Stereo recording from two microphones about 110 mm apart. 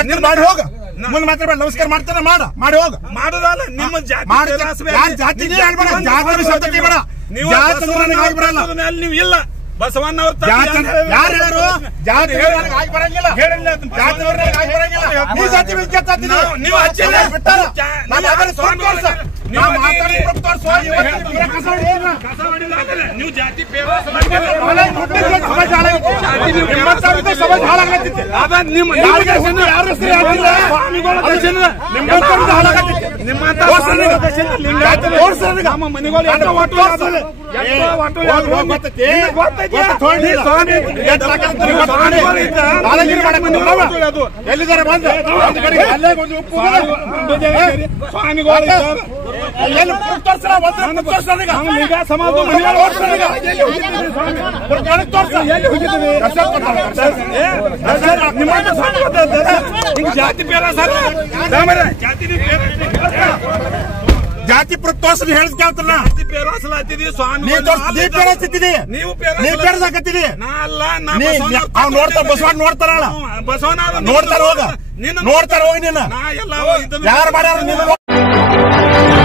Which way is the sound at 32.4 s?
15° right (ahead or behind).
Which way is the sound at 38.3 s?
15° right (ahead or behind).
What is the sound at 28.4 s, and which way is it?
A man's voice, 15° left (ahead or behind).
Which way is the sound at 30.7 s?
20° left (ahead or behind).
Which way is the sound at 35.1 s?
25° right (ahead or behind).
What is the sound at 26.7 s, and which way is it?
A man's voice, 10° right (ahead or behind).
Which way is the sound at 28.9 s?
5° right (ahead or behind).